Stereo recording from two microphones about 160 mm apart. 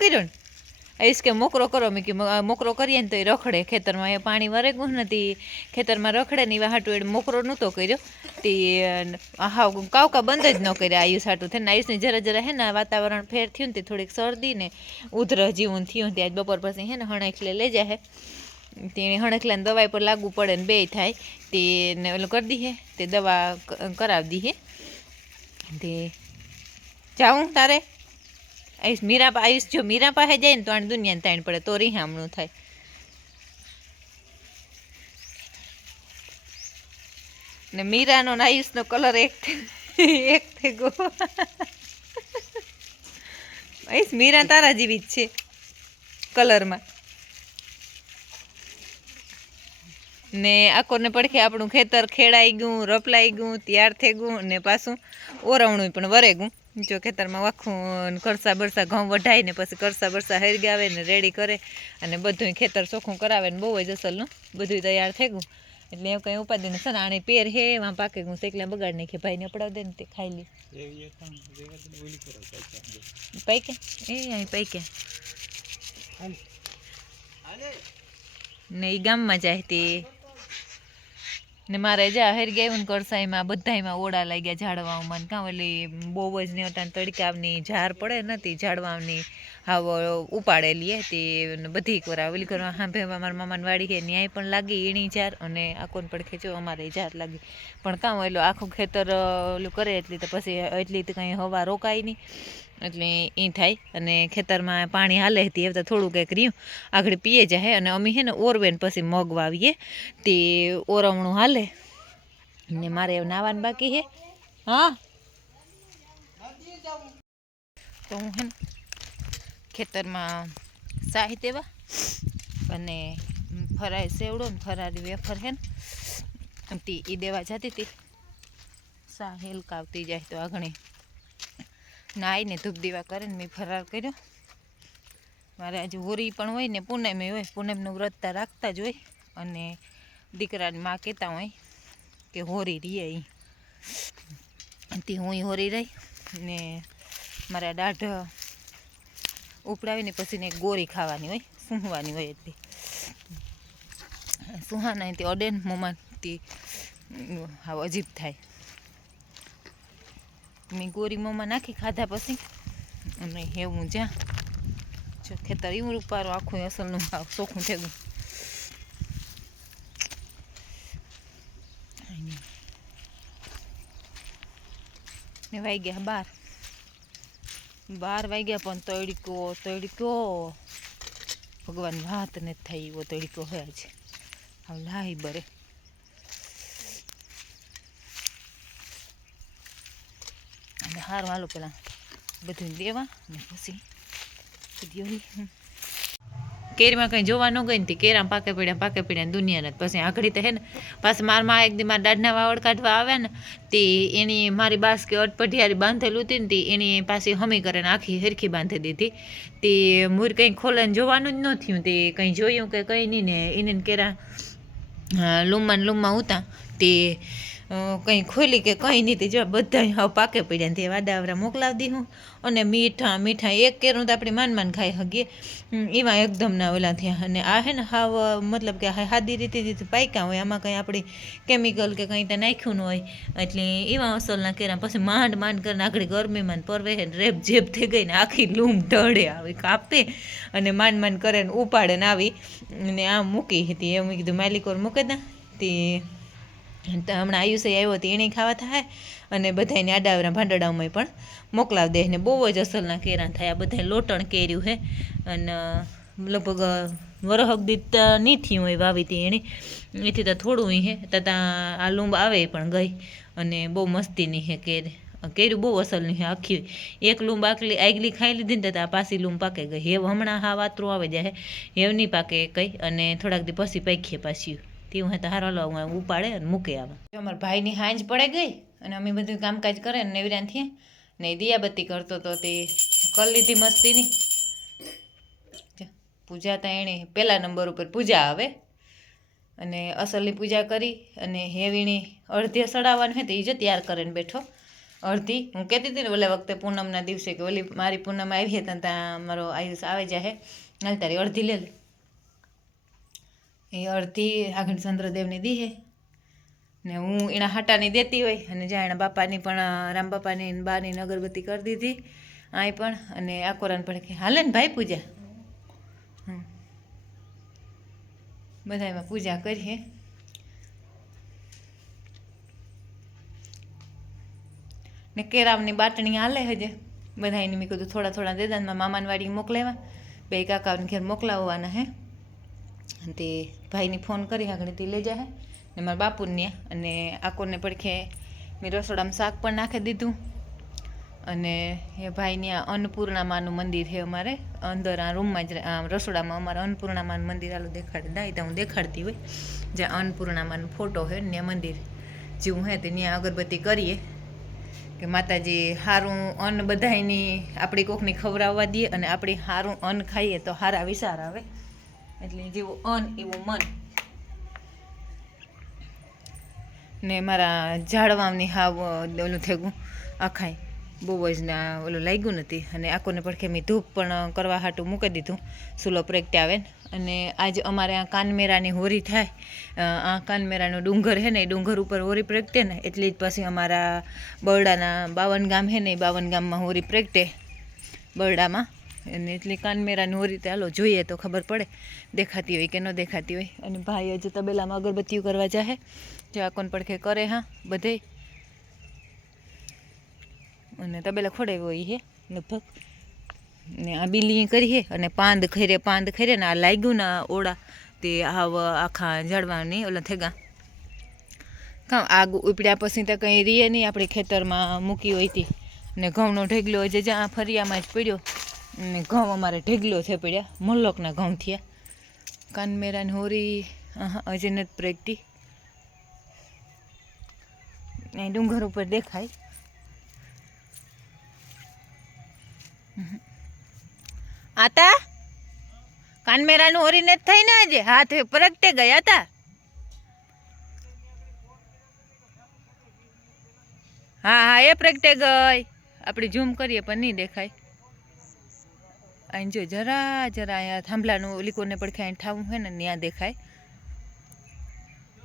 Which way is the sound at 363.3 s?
5° left (ahead or behind).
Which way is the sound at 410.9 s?
10° right (ahead or behind).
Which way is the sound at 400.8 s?
10° right (ahead or behind).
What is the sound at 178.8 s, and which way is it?
Speech, 5° left (ahead or behind).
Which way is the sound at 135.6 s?
Centre (ahead or behind).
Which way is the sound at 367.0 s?
10° right (ahead or behind).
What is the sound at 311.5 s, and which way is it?
A woman's voice, 15° right (ahead or behind).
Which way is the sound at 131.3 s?
Centre (ahead or behind).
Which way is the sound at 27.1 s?
15° right (ahead or behind).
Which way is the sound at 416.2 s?
5° right (ahead or behind).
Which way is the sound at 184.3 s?
5° left (ahead or behind).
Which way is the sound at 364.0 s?
20° right (ahead or behind).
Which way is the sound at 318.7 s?
Centre (ahead or behind).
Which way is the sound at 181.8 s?
5° left (ahead or behind).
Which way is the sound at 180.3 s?
15° left (ahead or behind).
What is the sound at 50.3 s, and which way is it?
Speech, 10° right (ahead or behind).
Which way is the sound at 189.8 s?
10° left (ahead or behind).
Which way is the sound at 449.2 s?
5° right (ahead or behind).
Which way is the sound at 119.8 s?
Centre (ahead or behind).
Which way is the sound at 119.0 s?
Centre (ahead or behind).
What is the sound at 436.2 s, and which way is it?
Speech, 15° right (ahead or behind).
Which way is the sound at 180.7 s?
5° left (ahead or behind).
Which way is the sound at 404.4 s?
20° right (ahead or behind).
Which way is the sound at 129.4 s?
5° left (ahead or behind).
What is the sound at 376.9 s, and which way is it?
A woman's voice, centre (ahead or behind).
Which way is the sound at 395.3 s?
10° right (ahead or behind).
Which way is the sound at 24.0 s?
10° right (ahead or behind).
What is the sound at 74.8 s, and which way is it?
Rub, 60° right (ahead or behind).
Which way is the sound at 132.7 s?
Centre (ahead or behind).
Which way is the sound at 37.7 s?
Centre (ahead or behind).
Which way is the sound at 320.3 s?
10° right (ahead or behind).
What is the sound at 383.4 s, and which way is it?
Speech, 20° right (ahead or behind).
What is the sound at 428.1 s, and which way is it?
Speech, 10° right (ahead or behind).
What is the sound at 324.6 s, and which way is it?
A woman's voice, 10° right (ahead or behind).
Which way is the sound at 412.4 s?
25° right (ahead or behind).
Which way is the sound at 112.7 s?
25° right (ahead or behind).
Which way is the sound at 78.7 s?
20° right (ahead or behind).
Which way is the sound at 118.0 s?
5° right (ahead or behind).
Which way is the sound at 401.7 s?
30° right (ahead or behind).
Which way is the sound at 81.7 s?
5° right (ahead or behind).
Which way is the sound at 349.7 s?
10° right (ahead or behind).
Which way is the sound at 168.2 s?
15° right (ahead or behind).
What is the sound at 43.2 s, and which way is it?
Speech, 5° right (ahead or behind).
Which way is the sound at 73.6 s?
55° right (ahead or behind).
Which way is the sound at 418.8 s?
20° right (ahead or behind).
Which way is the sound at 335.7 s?
20° right (ahead or behind).